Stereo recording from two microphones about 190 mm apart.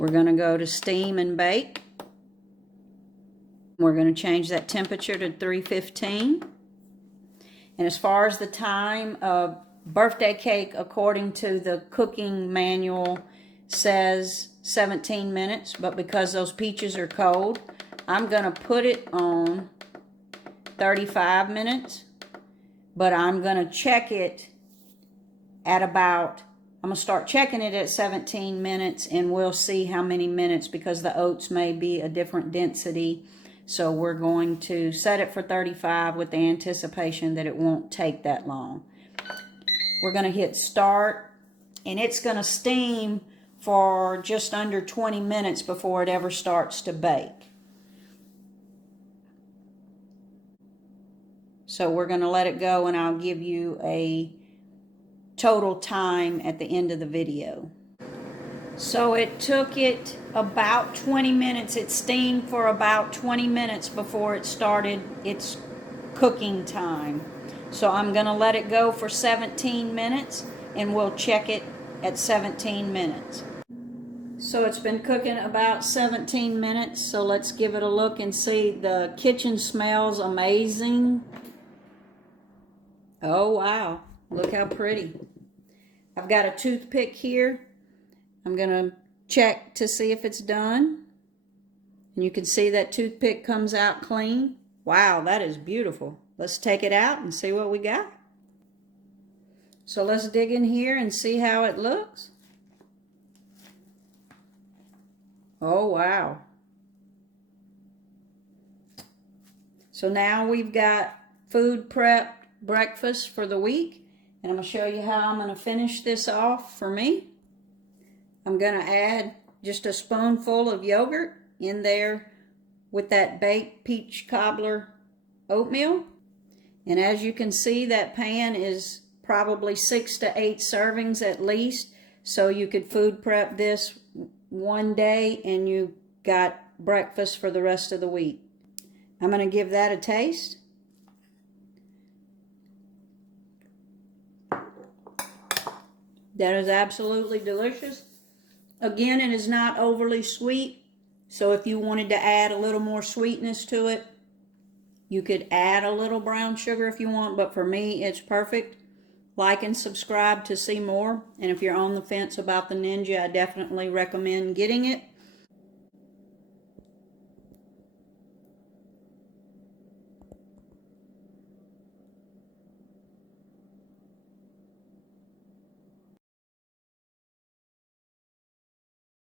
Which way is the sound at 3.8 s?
5° left (ahead or behind).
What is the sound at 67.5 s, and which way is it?
Speech, centre (ahead or behind).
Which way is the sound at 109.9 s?
50° right (ahead or behind).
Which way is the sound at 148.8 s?
55° right (ahead or behind).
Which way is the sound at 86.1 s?
40° right (ahead or behind).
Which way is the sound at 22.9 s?
5° right (ahead or behind).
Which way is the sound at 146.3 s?
45° right (ahead or behind).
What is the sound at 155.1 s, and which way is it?
Speech, 45° right (ahead or behind).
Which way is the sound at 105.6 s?
50° right (ahead or behind).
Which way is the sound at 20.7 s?
Centre (ahead or behind).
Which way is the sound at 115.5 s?
40° right (ahead or behind).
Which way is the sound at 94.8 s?
50° right (ahead or behind).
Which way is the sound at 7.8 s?
5° right (ahead or behind).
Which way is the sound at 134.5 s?
50° right (ahead or behind).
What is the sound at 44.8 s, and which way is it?
A woman's voice, centre (ahead or behind).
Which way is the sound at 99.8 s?
50° right (ahead or behind).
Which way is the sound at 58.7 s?
Centre (ahead or behind).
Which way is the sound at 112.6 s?
50° right (ahead or behind).